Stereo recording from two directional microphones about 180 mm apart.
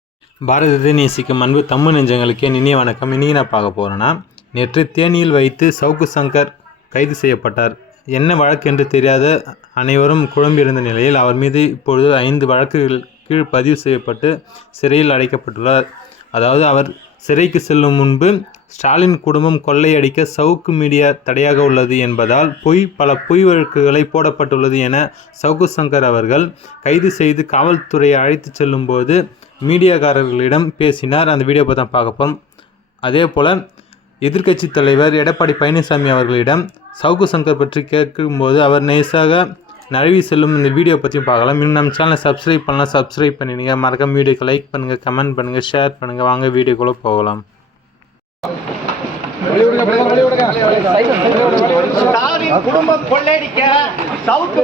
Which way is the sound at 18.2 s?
40° left (ahead or behind).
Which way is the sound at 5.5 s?
50° left (ahead or behind).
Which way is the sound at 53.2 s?
30° left (ahead or behind).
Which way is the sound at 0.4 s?
40° left (ahead or behind).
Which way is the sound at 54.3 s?
5° left (ahead or behind).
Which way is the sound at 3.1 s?
20° left (ahead or behind).